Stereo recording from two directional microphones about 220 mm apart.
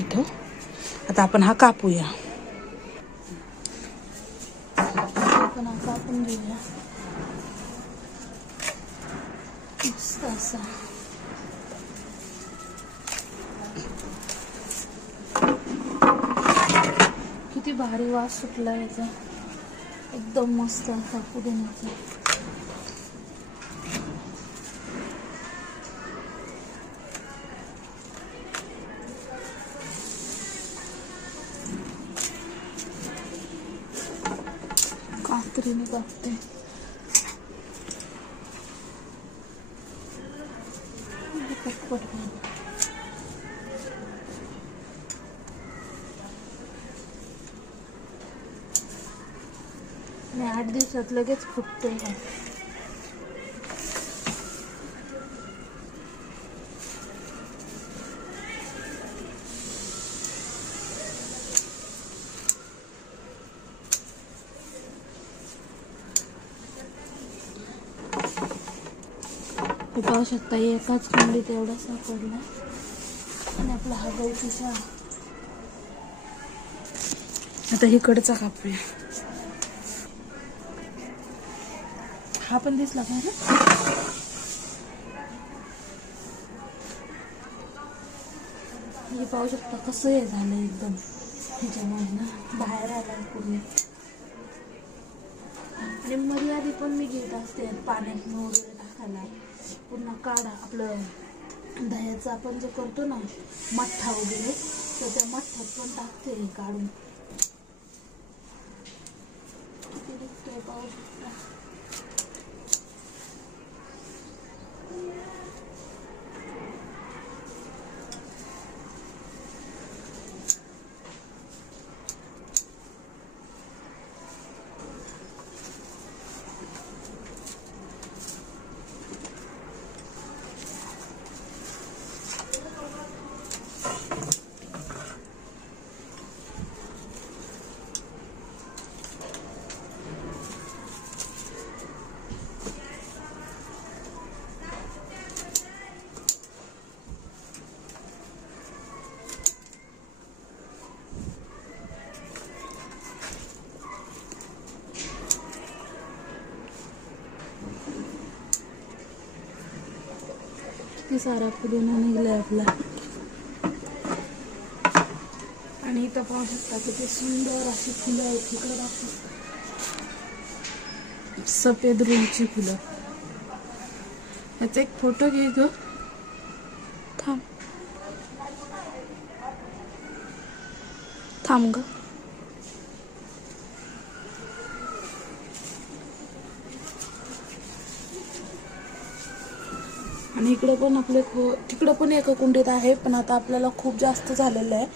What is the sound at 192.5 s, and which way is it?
Speech, 30° right (ahead or behind).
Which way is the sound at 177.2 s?
Centre (ahead or behind).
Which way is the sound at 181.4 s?
5° right (ahead or behind).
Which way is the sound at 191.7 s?
45° right (ahead or behind).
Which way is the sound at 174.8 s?
55° right (ahead or behind).